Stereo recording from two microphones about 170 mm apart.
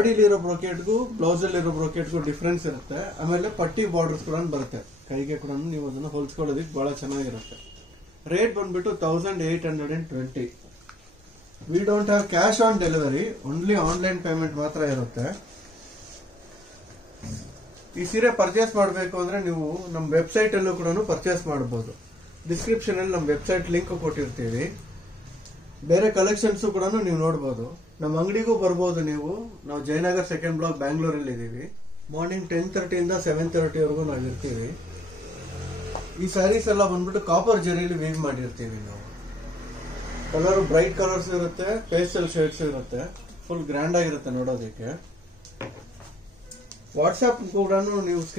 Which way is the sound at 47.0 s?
70° right (ahead or behind).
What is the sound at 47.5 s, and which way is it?
Speech, 60° right (ahead or behind).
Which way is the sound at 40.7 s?
25° right (ahead or behind).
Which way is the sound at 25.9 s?
25° right (ahead or behind).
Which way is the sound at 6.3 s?
35° right (ahead or behind).